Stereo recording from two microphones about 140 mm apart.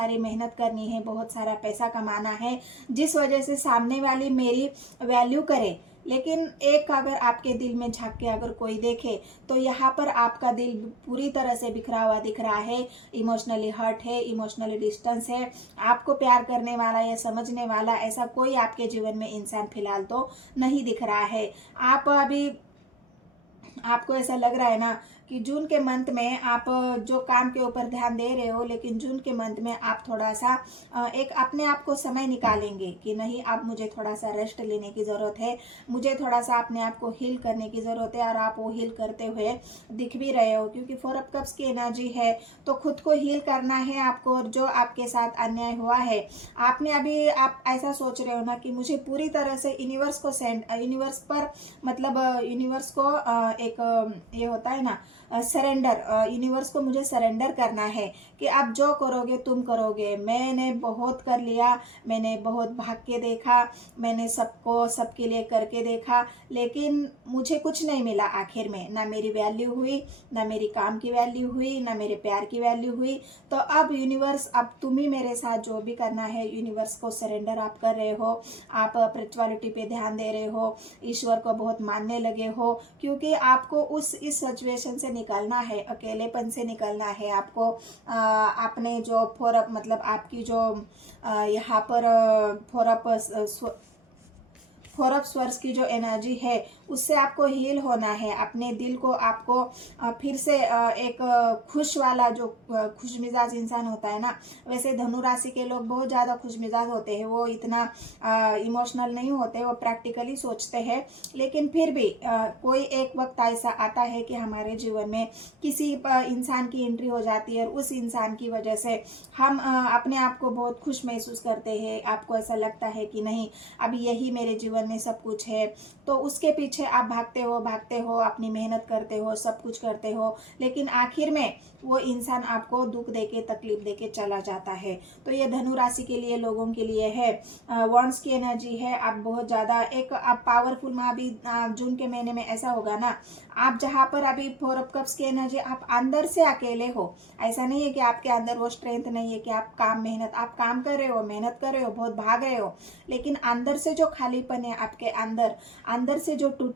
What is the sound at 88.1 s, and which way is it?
Speech, 35° right (ahead or behind).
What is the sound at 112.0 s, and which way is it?
A woman's voice, 45° right (ahead or behind).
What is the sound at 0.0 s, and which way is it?
A woman's voice, 45° right (ahead or behind).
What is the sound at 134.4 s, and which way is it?
A woman's voice, 50° right (ahead or behind).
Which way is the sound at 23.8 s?
45° right (ahead or behind).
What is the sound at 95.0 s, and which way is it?
A woman's voice, 45° right (ahead or behind).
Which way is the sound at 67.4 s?
45° right (ahead or behind).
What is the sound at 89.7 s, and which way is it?
A woman's voice, 45° right (ahead or behind).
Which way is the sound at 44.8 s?
45° right (ahead or behind).